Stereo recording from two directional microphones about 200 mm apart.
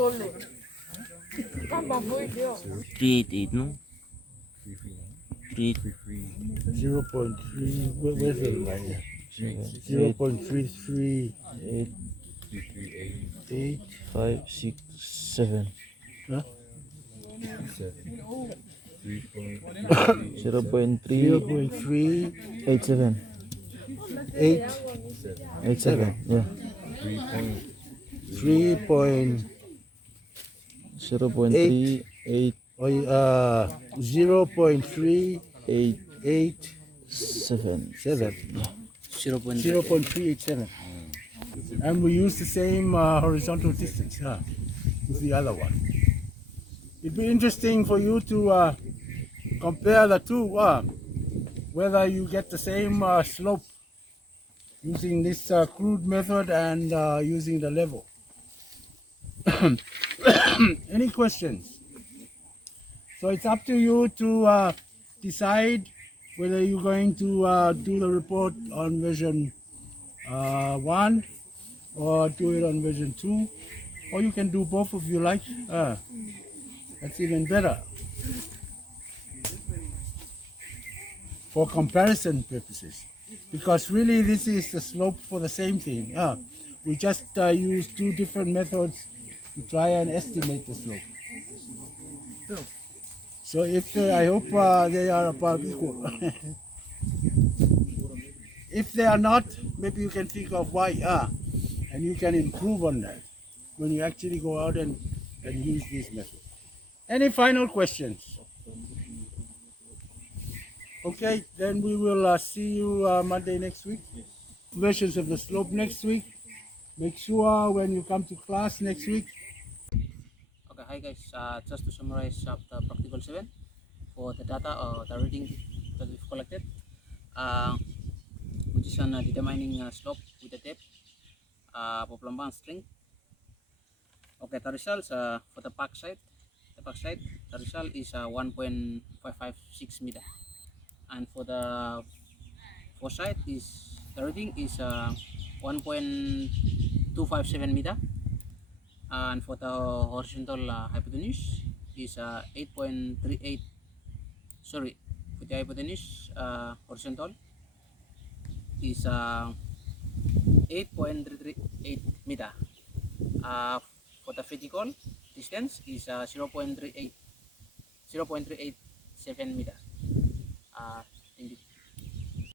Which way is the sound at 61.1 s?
15° left (ahead or behind).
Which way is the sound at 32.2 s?
25° right (ahead or behind).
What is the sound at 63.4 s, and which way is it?
Speech, 10° left (ahead or behind).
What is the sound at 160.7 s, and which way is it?
Speech, 5° left (ahead or behind).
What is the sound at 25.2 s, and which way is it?
Speech, 25° right (ahead or behind).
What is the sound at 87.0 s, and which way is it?
Speech, 5° left (ahead or behind).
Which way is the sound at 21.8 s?
5° left (ahead or behind).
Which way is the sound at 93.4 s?
Centre (ahead or behind).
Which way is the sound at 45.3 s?
10° left (ahead or behind).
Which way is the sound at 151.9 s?
5° left (ahead or behind).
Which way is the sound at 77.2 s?
5° left (ahead or behind).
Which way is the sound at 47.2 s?
10° left (ahead or behind).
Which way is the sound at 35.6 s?
25° right (ahead or behind).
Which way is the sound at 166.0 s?
5° left (ahead or behind).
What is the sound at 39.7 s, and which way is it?
Speech, 10° left (ahead or behind).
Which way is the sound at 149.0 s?
5° left (ahead or behind).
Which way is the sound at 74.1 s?
5° left (ahead or behind).